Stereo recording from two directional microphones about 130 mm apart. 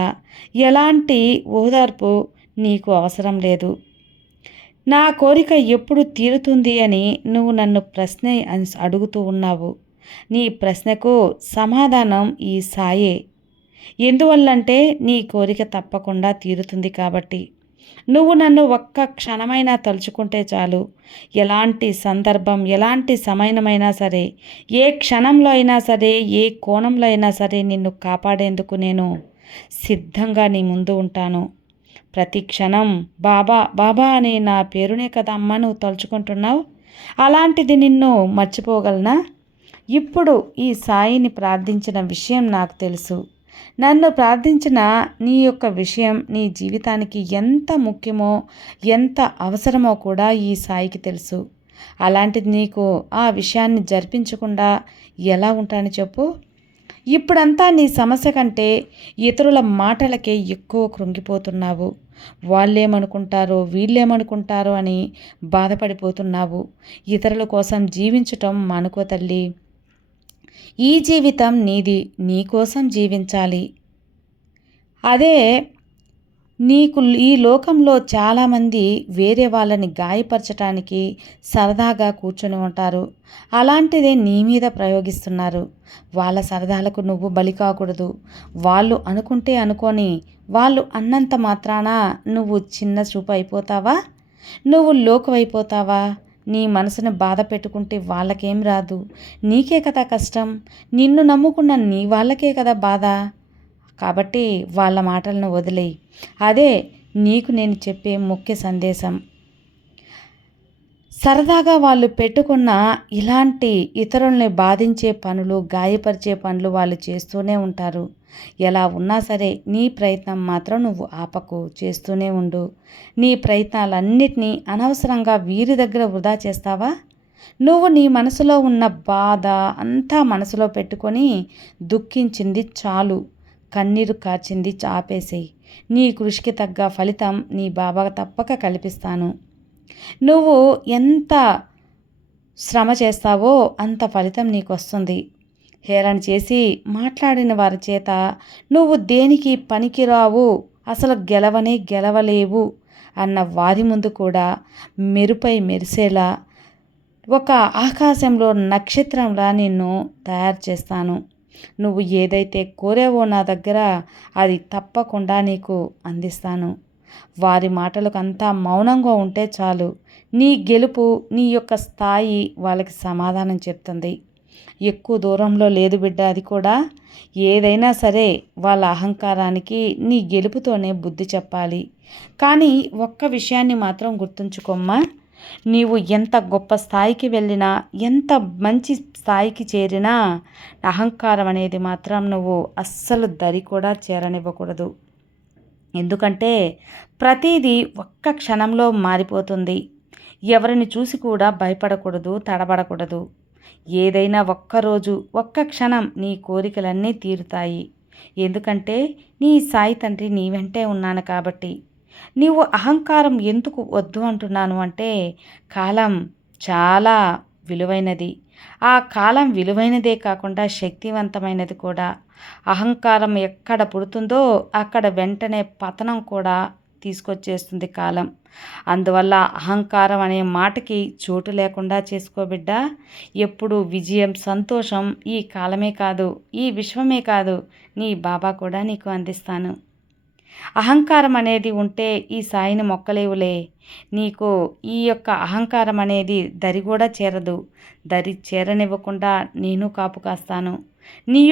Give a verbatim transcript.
ఎలాంటి ఓదార్పు నీకు అవసరం లేదు. నా కోరిక ఎప్పుడు తీరుతుంది అని నువ్వు నన్ను ప్రశ్న అడుగుతూ ఉన్నావు. నీ ప్రశ్నకు సమాధానం ఈ సాయే. ఎందువల్లంటే నీ కోరిక తప్పకుండా తీరుతుంది కాబట్టి. నువ్వు నన్ను ఒక్క క్షణమైనా తలుచుకుంటే చాలు. ఎలాంటి సందర్భం, ఎలాంటి సమయమైనా సరే, ఏ క్షణంలో అయినా సరే, ఏ కోణంలో అయినా సరే నిన్ను కాపాడేందుకు నేను సిద్ధంగా నీ ముందు ఉంటాను. ప్రతి క్షణం బాబా బాబా అనే నా పేరునే కదా అమ్మ నువ్వు తలుచుకుంటున్నావు. అలాంటిది నిన్ను మర్చిపోగలనా? ఇప్పుడు ఈ సాయిని ప్రార్థించిన విషయం నాకు తెలుసు. నన్ను ప్రార్థించిన నీ యొక్క విషయం నీ జీవితానికి ఎంత ముఖ్యమో, ఎంత అవసరమో కూడా ఈ సాయికి తెలుసు. అలాంటిది నీకు ఆ విషయాన్ని జరిపించకుండా ఎలా ఉంటాను చెప్పు? ఇప్పుడంతా నీ సమస్య కంటే ఇతరుల మాటలకే ఎక్కువ కృంగిపోతున్నావు. వాళ్ళేమనుకుంటారో వీళ్ళేమనుకుంటారో అని బాధపడిపోతున్నావు. ఇతరుల కోసం జీవించటం మానుకో తల్లి. ఈ జీవితం నీది, నీ కోసం జీవించాలి. అదే నీకు ఈ లోకంలో చాలామంది వేరే వాళ్ళని గాయపరచడానికి సరదాగా కూర్చొని ఉంటారు. అలాంటిదే నీ మీద ప్రయోగిస్తున్నారు. వాళ్ళ సరదాలకు నువ్వు బలి కాకూడదు. వాళ్ళు అనుకుంటే అనుకొని, వాళ్ళు అన్నంత మాత్రాన నువ్వు చిన్న చూపు అయిపోతావా? నువ్వు లోకువైపోతావా? నీ మనసును బాధ పెట్టుకుంటే వాళ్ళకేం రాదు, నీకే కదా కష్టం. నిన్ను నమ్ముకున్న నీ వాళ్ళకే కదా బాధ. కాబట్టి వాళ్ళ మాటలను వదిలేయి. అదే నీకు నేను చెప్పే ముఖ్య సందేశం. సరదాగా వాళ్ళు పెట్టుకున్న ఇలాంటి ఇతరుల్ని బాధించే పనులు, గాయపరిచే పనులు వాళ్ళు చేస్తూనే ఉంటారు. ఎలా ఉన్నా సరే నీ ప్రయత్నం మాత్రం నువ్వు ఆపకు, చేస్తూనే ఉండు. నీ ప్రయత్నాలన్నిటినీ అనవసరంగా వీరి దగ్గర వృధా చేస్తావా? నువ్వు నీ మనసులో ఉన్న బాధ అంతా మనసులో పెట్టుకొని దుఃఖించింది చాలు, కన్నీరు కార్చింది ఆపేసేయి. నీ కృషికి తగ్గ ఫలితం నీ బాబా తప్పక కల్పిస్తాను. నువ్వు ఎంత శ్రమ చేస్తావో అంత ఫలితం నీకు వస్తుంది. హేళన చేసి మాట్లాడిన వారి చేత నువ్వు దేనికి పనికిరావు, అసలు గెలవనే గెలవలేవు అన్న వారి ముందు కూడా మెరుపై మెరిసేలా ఒక ఆకాశంలో నక్షత్రంలా నిన్ను తయారు చేస్తాను. నువ్వు ఏదైతే కోరేవో నా దగ్గర అది తప్పకుండా నీకు అందిస్తాను. వారి మాటలకు అంతా మౌనంగా ఉంటే చాలు. నీ గెలుపు, నీ యొక్క స్థాయి వాళ్ళకి సమాధానం చెప్తుంది. ఎక్కువ దూరంలో లేదు బిడ్డ. అది కూడా ఏదైనా సరే వాళ్ళ అహంకారానికి నీ గెలుపుతోనే బుద్ధి చెప్పాలి. కానీ ఒక్క విషయాన్ని మాత్రం గుర్తుంచుకోమ్మా, నీవు ఎంత గొప్ప స్థాయికి వెళ్ళినా, ఎంత మంచి స్థాయికి చేరినా అహంకారం అనేది మాత్రం నువ్వు అస్సలు దరి కూడా చేరనివ్వకూడదు. ఎందుకంటే ప్రతిదీ ఒక్క క్షణంలో మారిపోతుంది. ఎవరిని చూసి కూడా భయపడకూడదు, తడబడకూడదు. ఏదైనా ఒక్కరోజు ఒక్క క్షణం నీ కోరికలన్నీ తీరుతాయి. ఎందుకంటే నీ సాయి తండ్రి నీ వెంటే ఉన్నాను కాబట్టి. నీవు అహంకారం ఎందుకు వద్దు అంటున్నాను అంటే, కాలం చాలా విలువైనది. ఆ కాలం విలువైనదే కాకుండా శక్తివంతమైనది కూడా. అహంకారం ఎక్కడ పుడుతుందో అక్కడ వెంటనే పతనం కూడా తీసుకొచ్చేస్తుంది కాలం. అందువల్ల అహంకారం అనే మాటకి చోటు లేకుండా చేసుకోబిడ్డ. ఎప్పుడు విజయం, సంతోషం ఈ కాలమే కాదు, ఈ విశ్వమే కాదు, నీ బాబా కూడా నీకు అందిస్తాను. అహంకారం అనేది ఉంటే ఈ సాయిని మొక్కలేవులే. నీకు ఈ యొక్క అహంకారం అనేది దరి కూడా చేరదు. దరి చేరనివ్వకుండా నేను కాపు కాస్తాను. నీ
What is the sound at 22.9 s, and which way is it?
Speech, 45° right (ahead or behind).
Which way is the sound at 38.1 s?
30° right (ahead or behind).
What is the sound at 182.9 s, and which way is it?
Speech, 40° right (ahead or behind).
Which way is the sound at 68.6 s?
35° right (ahead or behind).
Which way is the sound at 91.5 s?
25° right (ahead or behind).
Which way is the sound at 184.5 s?
Centre (ahead or behind).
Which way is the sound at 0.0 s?
45° right (ahead or behind).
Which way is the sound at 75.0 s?
35° right (ahead or behind).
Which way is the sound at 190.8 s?
15° right (ahead or behind).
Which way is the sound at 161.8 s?
30° right (ahead or behind).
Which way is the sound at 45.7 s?
25° right (ahead or behind).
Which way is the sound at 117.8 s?
25° right (ahead or behind).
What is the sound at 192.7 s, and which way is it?
A woman's voice, 25° right (ahead or behind).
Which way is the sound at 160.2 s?
25° right (ahead or behind).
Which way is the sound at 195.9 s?
20° right (ahead or behind).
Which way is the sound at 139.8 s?
30° right (ahead or behind).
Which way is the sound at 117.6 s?
10° right (ahead or behind).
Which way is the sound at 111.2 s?
30° right (ahead or behind).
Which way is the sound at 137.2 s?
25° right (ahead or behind).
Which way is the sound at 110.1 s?
30° right (ahead or behind).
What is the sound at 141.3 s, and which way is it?
Speech, 25° right (ahead or behind).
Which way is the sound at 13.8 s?
50° right (ahead or behind).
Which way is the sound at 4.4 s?
45° right (ahead or behind).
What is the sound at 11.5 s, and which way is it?
A woman's voice, 40° right (ahead or behind).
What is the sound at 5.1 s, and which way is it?
Speech, 55° right (ahead or behind).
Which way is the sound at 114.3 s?
25° right (ahead or behind).